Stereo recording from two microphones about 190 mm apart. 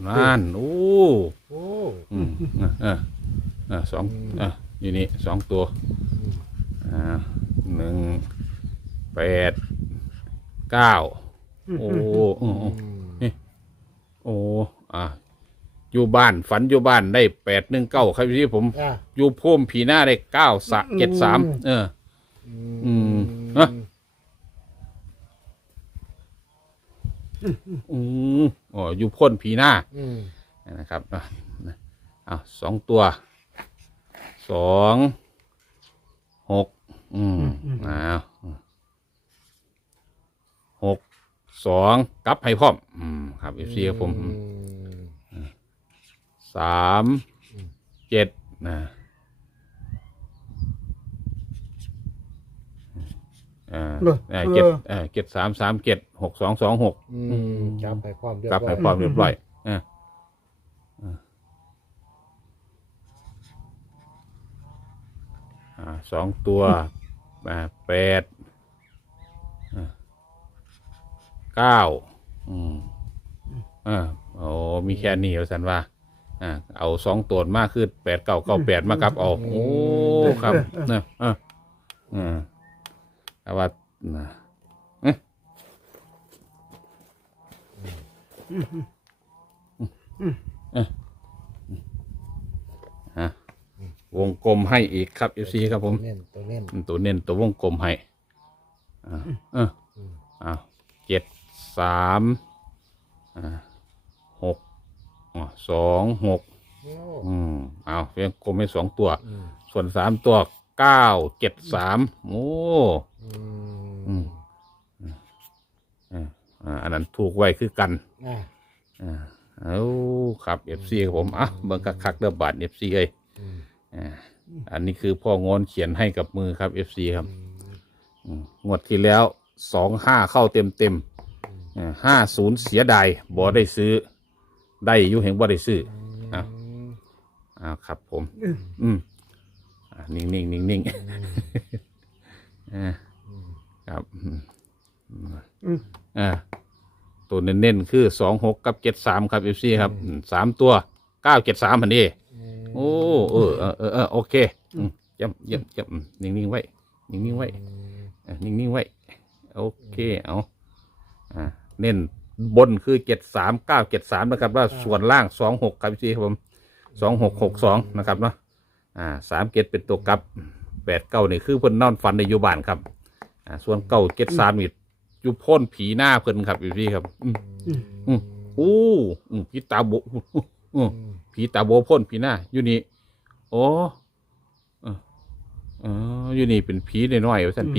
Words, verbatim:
นั่นโอ้โอ้อืมเออเออสองอ่ะอยู่นี่สองตัวอ่าหนึ่งแปดเก้าโอ้โอ้นี่โอ้อ่ะอยู่บ้านฝันอยู่บ้านได้แปดหนึ่งเก้าครับที่ผมอยู่พุ่มผีหน้าได้เก้าสะเจ็ดสามเอออืมฮะอืมอ๋ออยู่พ่นผีหน้านะครับอ่ะอ่ะสองตัวสองหกอืมอ้าวหกสองกลับให้พร้อมอืมครับเอฟซีครับผมสามเจ็ดนะอ่าเจ็ดอ่าเจ็ดสามสามเจ็ดหกสองสองหกกลับให้พร้อมเรียบร้อยกลับให้พร้อมเรียบร้อยอ่าอ่าสองตัวอ่าแปดเก้าอืมอ่าโอ้มีแค่นี้เอาสันว่าอ่าเอาสองตัวมากขึ้นแปดเก้าเก้าแปดมากับเอาโอ้ครับเนี่ยอ่าอ่าแต่ว่านะฮะวงกลมให้อีกครับเอฟซีครับผมตัวเน้นตัวเน้นตัววงกลมให้อ่าอ่าอ่าเจ็ดสามอ่าหกสองหกอืมเอาเพียงกลมให้สองตัวส่วนสามตัวเก้าเจ็ดสามโอ้อืมอ่าอันนั้นถูกไว้คือกันอ่าเอาครับเอฟซีครับผมอ่ะเบิ่งคักๆเด้อบาทเอฟซีเลยอ่าอันนี้คือพ่องอนเขียนให้กับมือครับเอฟซีครับงวดที่แล้วสองห้าเข้าเต็มเต็มห้าศูนย์เสียดายบ่ได้ซื้อได้อยู่เห็นบ่ได้ซื้ออ่ะอ่าครับผมอืมอ่านิ่งนิ่งนิ่งนิ่งอ่าครับอ่าตัวเน้นๆคือสองหกกับเจ็ดสามครับเอฟซีครับสามตัวเก้าเจ็ดสามพันดีโอ้เออเออเออโอเคเยี่ยมเยี่ยมเยี่ยมนิ่งนิ่งไว้นิ่งนิ่งไว้นิ่งนิ่งไว้โอเคเอาอ่าเน้นบนคือเจ็ดสามเก้าเจ็ดสามนะครับว่าส่วนล่างสองหกครับพี่ครับผมสองหกหกสองนะครับเนาะอ่าสามเจ็ดเป็นตัวกลับแปดเก้านี่คือเพิ่นนอนฝันในอยู่บ้านครับอ่าส่วนเก้าเจ็ดสามนี่อยู่พ่นผีหน้าเพิ่นครับพี่ครับอืมอืมอู้ผีตาโบอืมผีตาโบพ่นผีหน้าอยู่นี่โอ้เอออยู่นี่เป็นผีน้อยๆว่าซั่น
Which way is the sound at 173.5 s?
10° right (ahead or behind).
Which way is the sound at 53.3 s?
Centre (ahead or behind).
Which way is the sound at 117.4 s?
10° left (ahead or behind).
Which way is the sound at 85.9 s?
35° right (ahead or behind).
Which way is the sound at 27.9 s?
5° left (ahead or behind).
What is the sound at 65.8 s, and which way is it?
Speech, 10° left (ahead or behind).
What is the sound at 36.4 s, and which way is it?
Speech, 5° left (ahead or behind).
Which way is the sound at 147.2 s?
5° left (ahead or behind).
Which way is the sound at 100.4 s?
5° left (ahead or behind).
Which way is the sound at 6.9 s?
Centre (ahead or behind).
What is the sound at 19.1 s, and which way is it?
Speech, centre (ahead or behind).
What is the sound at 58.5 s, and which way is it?
Speech, 10° left (ahead or behind).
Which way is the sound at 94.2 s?
15° right (ahead or behind).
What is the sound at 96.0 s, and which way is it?
Speech, 50° right (ahead or behind).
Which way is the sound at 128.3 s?
20° left (ahead or behind).